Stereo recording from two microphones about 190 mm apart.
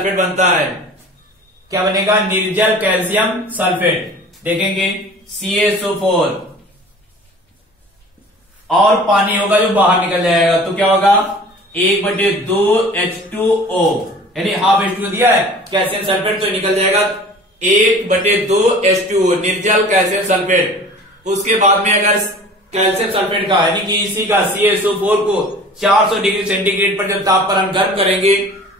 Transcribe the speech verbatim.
Sulphate बनता है, क्या बनेगा, निर्जल कैल्शियम सल्फेट। देखेंगे सी एस ओ फोर और पानी होगा जो बाहर निकल जाएगा, तो क्या होगा, एक बटे दो एच टू ओ, यानी हाफ एच टू दिया है कैल्शियम सल्फेट, तो निकल जाएगा एक बटे दो एच टू ओ निर्जल कैल्शियम सल्फेट। उसके बाद में अगर कैल्शियम सल्फेट का यानी कि इसी का सी एस ओ फोर को चार सौ डिग्री सेंटीग्रेड पर जब ताप पर हम गर्म करेंगे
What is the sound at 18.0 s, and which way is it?
Speech, 35° right (ahead or behind).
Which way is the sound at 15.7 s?
30° right (ahead or behind).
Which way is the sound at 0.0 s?
40° right (ahead or behind).